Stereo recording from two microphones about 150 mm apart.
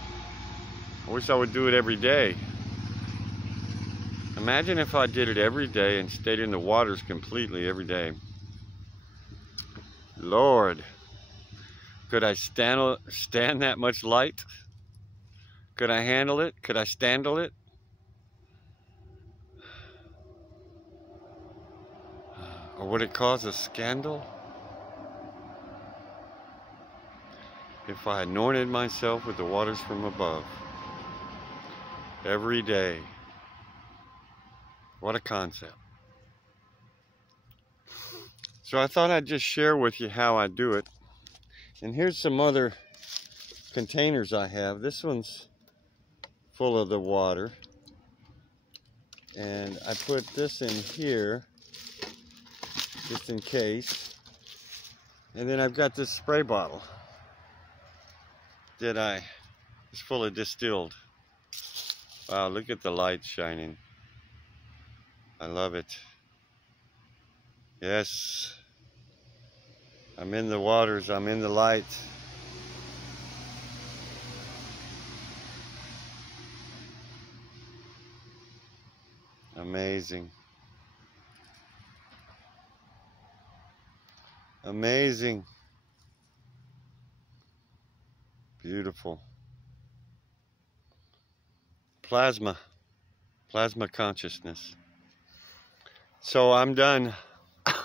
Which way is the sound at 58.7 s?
Centre (ahead or behind).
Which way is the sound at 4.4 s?
10° left (ahead or behind).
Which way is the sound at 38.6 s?
Centre (ahead or behind).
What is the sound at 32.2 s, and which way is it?
Speech, 10° left (ahead or behind).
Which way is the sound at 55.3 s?
35° left (ahead or behind).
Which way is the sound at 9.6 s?
15° left (ahead or behind).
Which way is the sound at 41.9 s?
30° left (ahead or behind).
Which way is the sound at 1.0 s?
10° left (ahead or behind).